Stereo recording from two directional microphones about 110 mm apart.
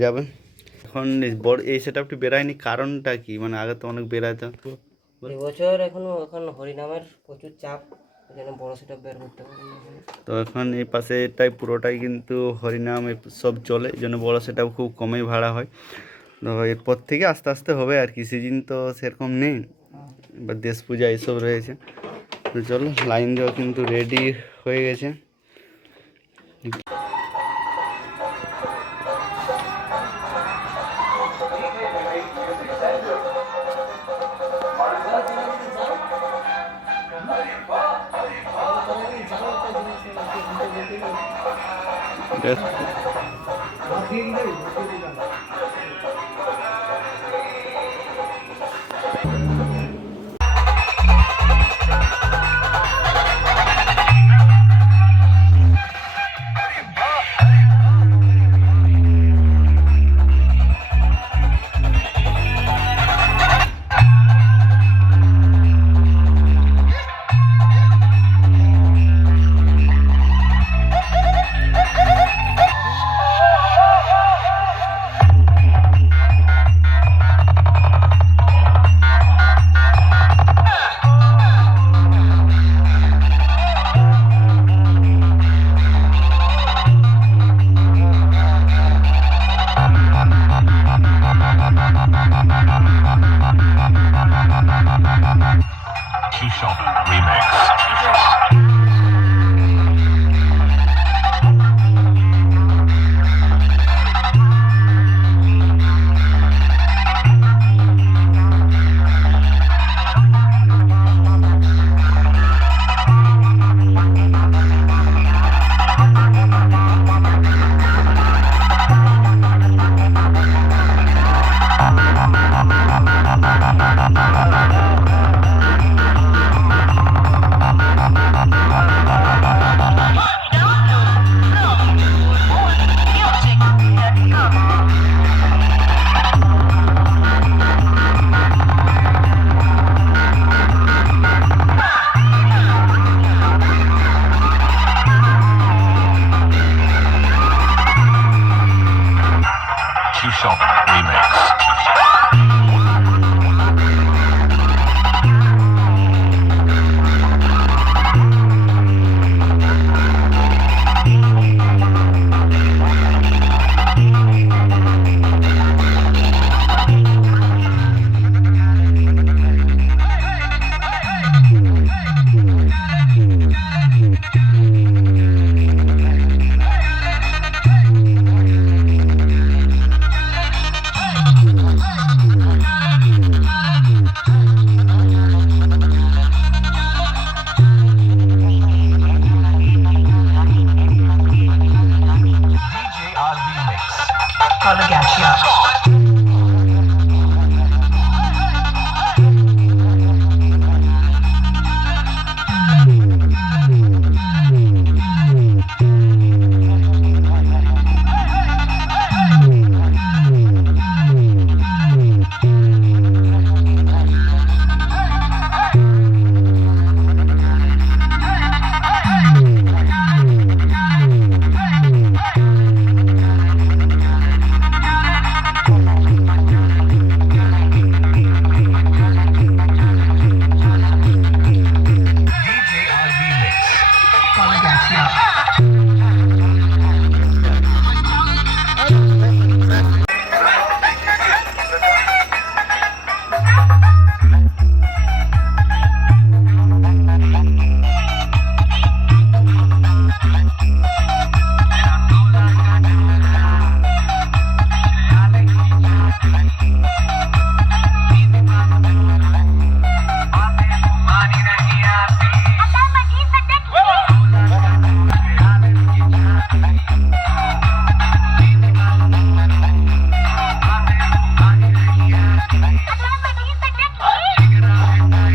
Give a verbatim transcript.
যাবে এখন বড় এই সেটআপটি বেরায়নি কারণটা কি মানে আগে তো অনেক বেরাইতো এবছর এখনো এখন হরিনামের প্রচুর চাপ এজন্য বড় সেটআপ বের করতে পারিনি তো এখন এই পাশে এটাই পুরোটাই কিন্তু হরিনাম সব চলে এজন্য বড় সেটআপ খুব কমই ভাড়া হয় তো এরপর থেকে আস্তে আস্তে হবে আর কি সিজন তো সেরকম নেই বা দেশ পূজা এইসব রয়েছে তো চলো লাইন দেওয়া কিন্তু রেডি হয়ে গেছে Yes.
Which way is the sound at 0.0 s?
5° left (ahead or behind).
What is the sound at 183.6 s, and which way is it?
Music, 5° left (ahead or behind).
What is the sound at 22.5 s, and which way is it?
Speech, 40° left (ahead or behind).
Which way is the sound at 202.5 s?
5° right (ahead or behind).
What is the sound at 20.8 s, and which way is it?
Speech, 40° left (ahead or behind).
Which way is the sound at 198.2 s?
Centre (ahead or behind).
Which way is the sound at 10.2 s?
5° left (ahead or behind).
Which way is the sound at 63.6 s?
Centre (ahead or behind).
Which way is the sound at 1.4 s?
30° left (ahead or behind).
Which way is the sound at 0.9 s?
15° left (ahead or behind).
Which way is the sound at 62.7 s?
35° right (ahead or behind).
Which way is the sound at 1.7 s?
10° left (ahead or behind).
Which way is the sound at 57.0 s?
5° left (ahead or behind).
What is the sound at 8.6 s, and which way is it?
Speech, 5° left (ahead or behind).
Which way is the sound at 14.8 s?
15° left (ahead or behind).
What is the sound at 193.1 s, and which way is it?
Music, 5° right (ahead or behind).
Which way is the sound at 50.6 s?
35° right (ahead or behind).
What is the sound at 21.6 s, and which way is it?
Speech, 20° left (ahead or behind).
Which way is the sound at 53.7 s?
15° right (ahead or behind).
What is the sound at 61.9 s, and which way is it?
Music, 85° right.